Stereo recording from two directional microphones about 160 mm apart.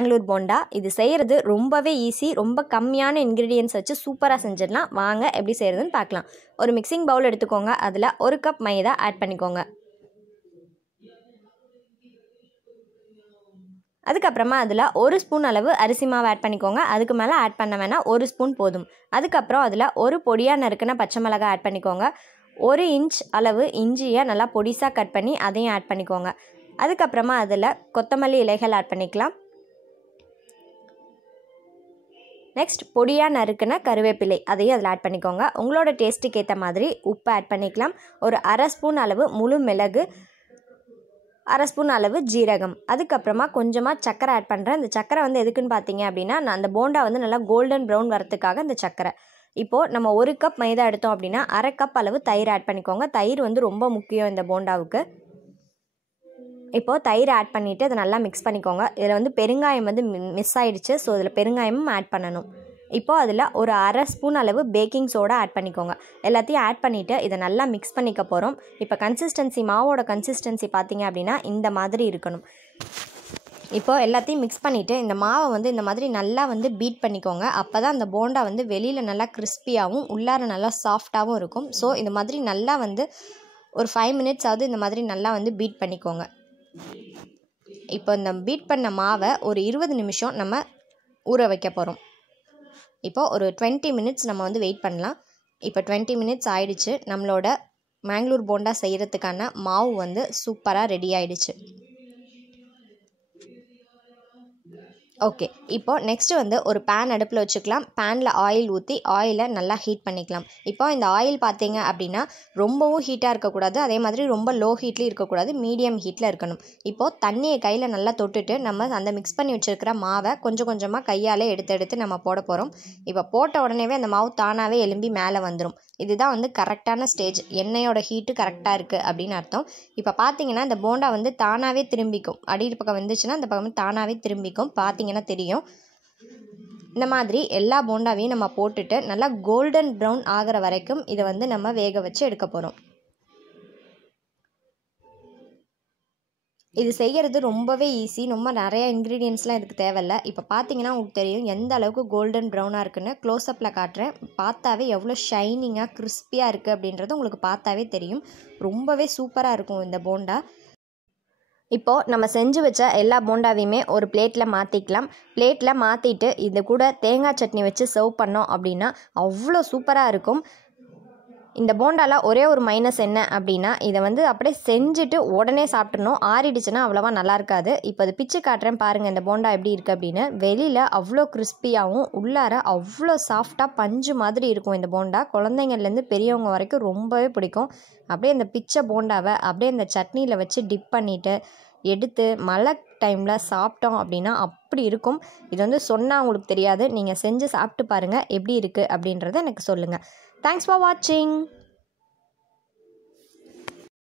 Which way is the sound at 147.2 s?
30° right (ahead or behind).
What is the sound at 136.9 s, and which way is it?
A woman's voice, 10° right (ahead or behind).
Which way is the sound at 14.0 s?
10° right (ahead or behind).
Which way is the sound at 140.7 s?
10° right (ahead or behind).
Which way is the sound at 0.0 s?
Centre (ahead or behind).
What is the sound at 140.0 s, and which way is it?
A woman's voice, 30° right (ahead or behind).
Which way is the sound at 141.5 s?
25° right (ahead or behind).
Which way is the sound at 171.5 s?
25° right (ahead or behind).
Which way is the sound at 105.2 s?
5° right (ahead or behind).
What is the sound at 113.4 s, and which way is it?
A woman's voice, 5° right (ahead or behind).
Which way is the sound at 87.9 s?
5° right (ahead or behind).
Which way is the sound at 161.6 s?
20° right (ahead or behind).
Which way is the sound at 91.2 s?
5° right (ahead or behind).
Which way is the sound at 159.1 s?
30° right (ahead or behind).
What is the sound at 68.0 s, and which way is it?
Speech, 10° right (ahead or behind).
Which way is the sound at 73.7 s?
10° right (ahead or behind).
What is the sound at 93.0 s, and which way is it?
A woman's voice, 5° right (ahead or behind).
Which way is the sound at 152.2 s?
25° right (ahead or behind).